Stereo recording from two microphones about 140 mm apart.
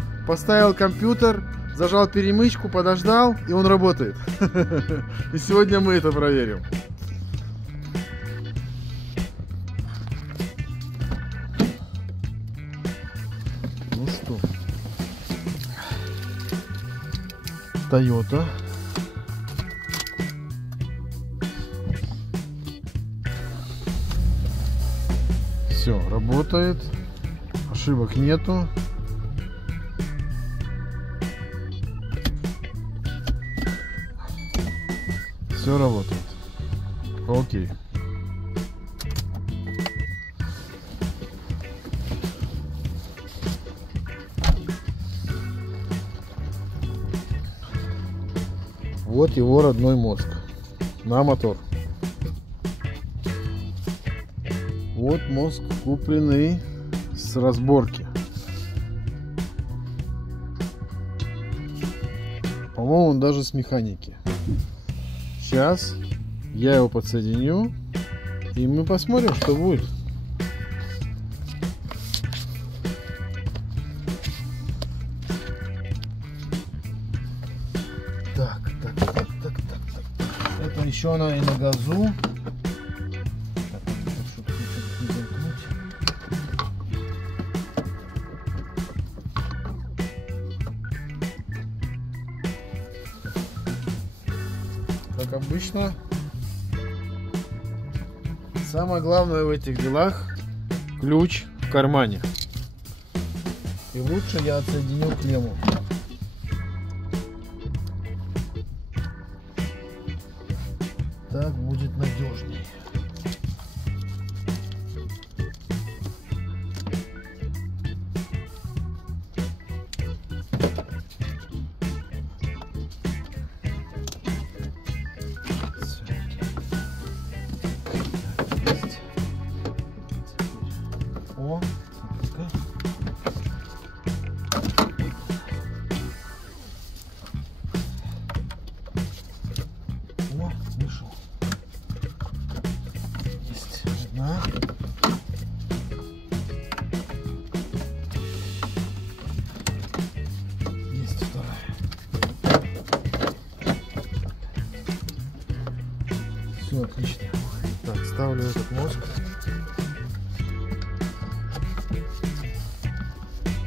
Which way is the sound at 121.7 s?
Centre (ahead or behind).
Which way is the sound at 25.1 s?
Centre (ahead or behind).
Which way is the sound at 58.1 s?
Centre (ahead or behind).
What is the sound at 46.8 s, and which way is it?
Music, centre (ahead or behind).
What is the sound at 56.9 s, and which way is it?
Music, centre (ahead or behind).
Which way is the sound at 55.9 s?
35° left (ahead or behind).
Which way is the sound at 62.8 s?
40° left (ahead or behind).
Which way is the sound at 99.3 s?
10° left (ahead or behind).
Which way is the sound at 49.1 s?
30° left (ahead or behind).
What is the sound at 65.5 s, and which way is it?
Speech, 25° left (ahead or behind).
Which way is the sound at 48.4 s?
Centre (ahead or behind).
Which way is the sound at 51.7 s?
Centre (ahead or behind).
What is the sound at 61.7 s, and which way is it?
Music, centre (ahead or behind).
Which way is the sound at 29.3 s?
Centre (ahead or behind).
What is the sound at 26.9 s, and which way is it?
Music, centre (ahead or behind).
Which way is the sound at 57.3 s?
20° left (ahead or behind).